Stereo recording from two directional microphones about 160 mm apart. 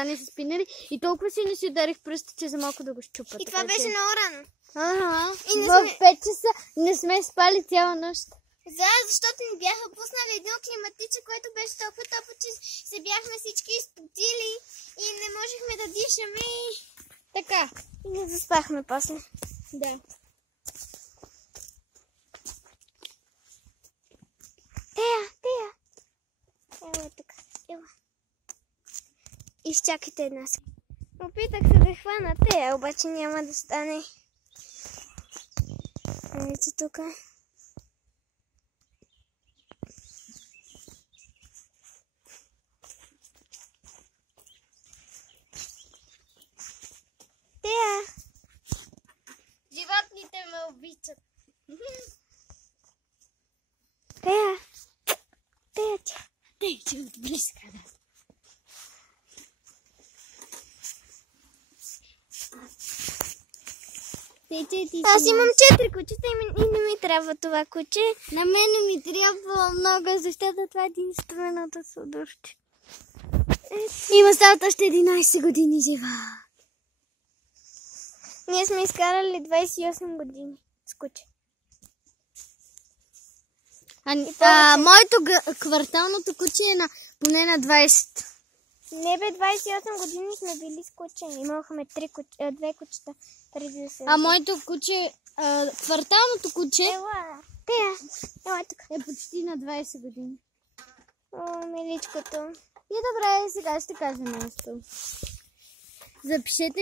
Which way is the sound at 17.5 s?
40° right (ahead or behind).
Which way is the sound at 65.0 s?
25° right (ahead or behind).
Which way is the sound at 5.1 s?
30° left (ahead or behind).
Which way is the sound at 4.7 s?
5° left (ahead or behind).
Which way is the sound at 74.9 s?
15° left (ahead or behind).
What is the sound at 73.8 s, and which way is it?
A child's voice, 5° left (ahead or behind).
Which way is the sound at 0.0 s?
5° left (ahead or behind).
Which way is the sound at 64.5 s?
40° left (ahead or behind).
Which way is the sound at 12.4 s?
40° left (ahead or behind).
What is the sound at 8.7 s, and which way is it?
A child's voice, 40° left (ahead or behind).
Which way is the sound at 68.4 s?
35° left (ahead or behind).